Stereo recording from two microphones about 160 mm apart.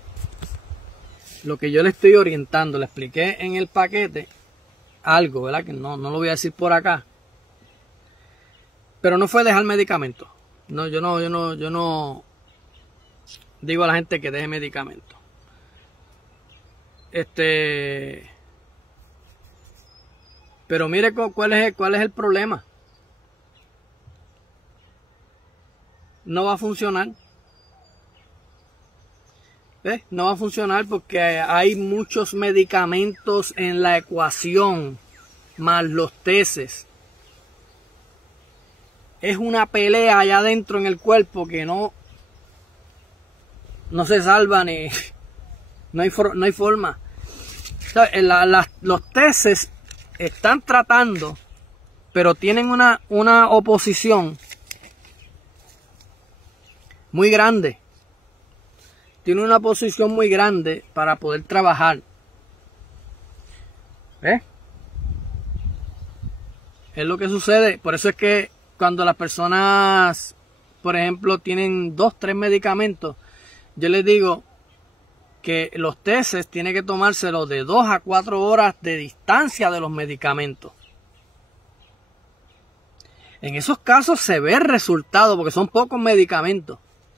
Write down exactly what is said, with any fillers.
lo que yo le estoy orientando, le expliqué en el paquete algo, ¿verdad? Que no, no lo voy a decir por acá. Pero no fue dejar medicamentos. No, yo no, yo no, yo no digo a la gente que deje medicamentos. Este, pero mire cuál es, cuál es el problema. No va a funcionar. ¿Ves? No va a funcionar porque hay muchos medicamentos en la ecuación, más los tesis. Es una pelea allá adentro en el cuerpo que no, no se salva ni... No hay, for, no hay forma. La, la, los tesis están tratando, pero tienen una, una oposición muy grande. Tiene una posición muy grande para poder trabajar. ¿Ves? Es lo que sucede. Por eso es que cuando las personas, por ejemplo, tienen dos, tres medicamentos, yo les digo que los tesis tienen que tomárselos de dos a cuatro horas de distancia de los medicamentos. En esos casos se ve el resultado porque son pocos medicamentos.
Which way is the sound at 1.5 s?
Centre (ahead or behind).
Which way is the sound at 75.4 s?
Centre (ahead or behind).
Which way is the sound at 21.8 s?
5° left (ahead or behind).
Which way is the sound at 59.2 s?
5° left (ahead or behind).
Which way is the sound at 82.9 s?
Centre (ahead or behind).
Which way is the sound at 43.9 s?
15° left (ahead or behind).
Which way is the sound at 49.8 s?
90° right.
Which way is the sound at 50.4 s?
Centre (ahead or behind).